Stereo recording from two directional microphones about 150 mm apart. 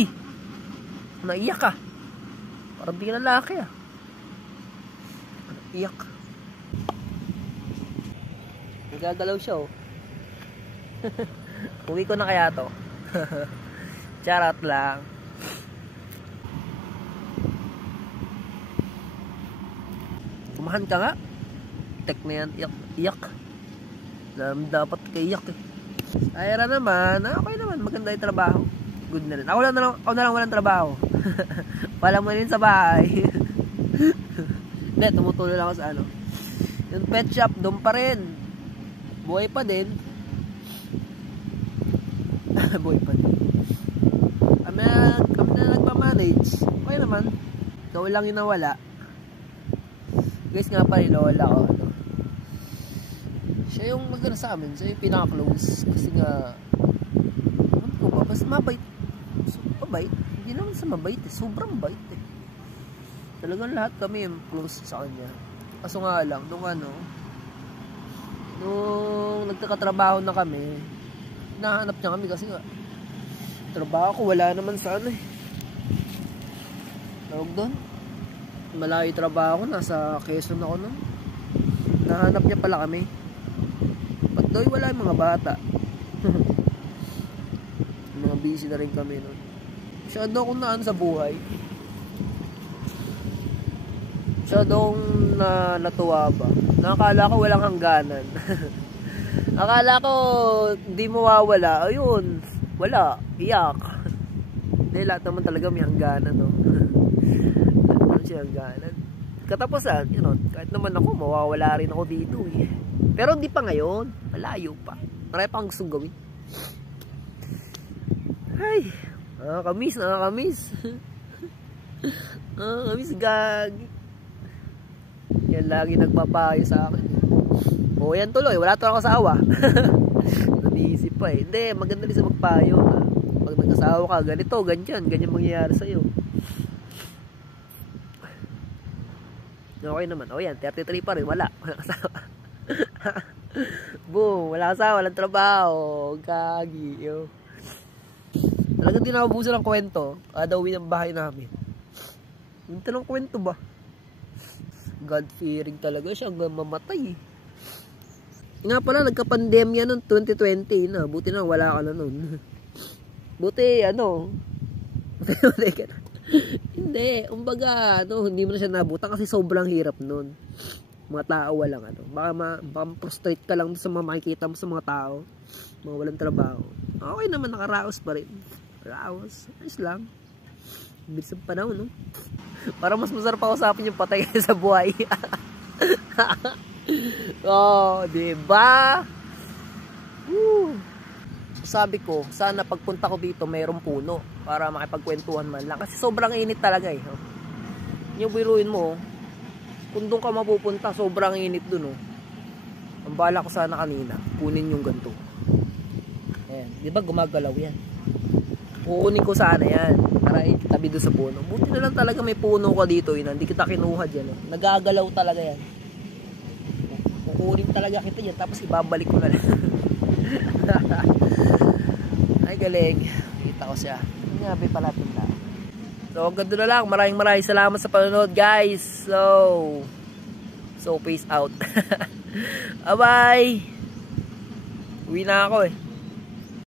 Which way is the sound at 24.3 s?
10° right (ahead or behind).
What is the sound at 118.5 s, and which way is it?
Speech, 15° right (ahead or behind).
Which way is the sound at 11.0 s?
25° right (ahead or behind).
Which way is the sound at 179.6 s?
20° right (ahead or behind).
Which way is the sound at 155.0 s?
25° right (ahead or behind).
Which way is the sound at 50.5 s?
20° right (ahead or behind).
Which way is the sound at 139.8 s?
10° right (ahead or behind).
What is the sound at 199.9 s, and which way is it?
Speech, 15° right (ahead or behind).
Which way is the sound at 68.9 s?
20° right (ahead or behind).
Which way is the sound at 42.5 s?
25° right (ahead or behind).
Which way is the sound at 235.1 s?
10° right (ahead or behind).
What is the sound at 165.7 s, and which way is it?
Speech, 25° right (ahead or behind).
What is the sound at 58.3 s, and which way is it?
Speech, 20° right (ahead or behind).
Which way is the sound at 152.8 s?
15° right (ahead or behind).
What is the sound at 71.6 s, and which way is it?
Speech, 25° right (ahead or behind).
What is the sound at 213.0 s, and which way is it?
Speech, 10° right (ahead or behind).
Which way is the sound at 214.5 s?
40° right (ahead or behind).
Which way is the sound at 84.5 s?
25° right (ahead or behind).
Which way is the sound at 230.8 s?
15° right (ahead or behind).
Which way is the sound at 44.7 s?
25° right (ahead or behind).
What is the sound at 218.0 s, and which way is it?
Speech, 40° right (ahead or behind).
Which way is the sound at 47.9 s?
20° right (ahead or behind).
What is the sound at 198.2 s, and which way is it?
Speech, 10° right (ahead or behind).